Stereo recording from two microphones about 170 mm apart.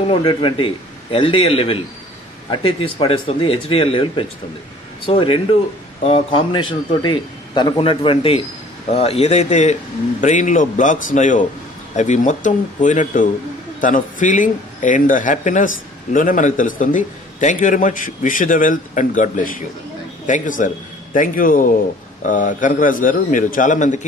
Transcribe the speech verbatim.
ఉండేటువంటి LDL level అట్టే తీసి పడేస్తుంది, హెచ్డిఎల్ లెవెల్ పెంచుతుంది. సో రెండు కాంబినేషన్ తోటి తనకున్నటువంటి ఏదైతే బ్రెయిన్లో బ్లాక్స్ ఉన్నాయో అవి మొత్తం పోయినట్టు తన ఫీలింగ్ అండ్ హ్యాపీనెస్ లోనే మనకు తెలుస్తుంది. Thank you very much. Wish you the wealth and God bless you. Thank you sir. Thank you Kanagaraj గారు. మీరు చాలా మందికి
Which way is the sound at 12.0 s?
50° left (ahead or behind).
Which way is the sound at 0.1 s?
30° left (ahead or behind).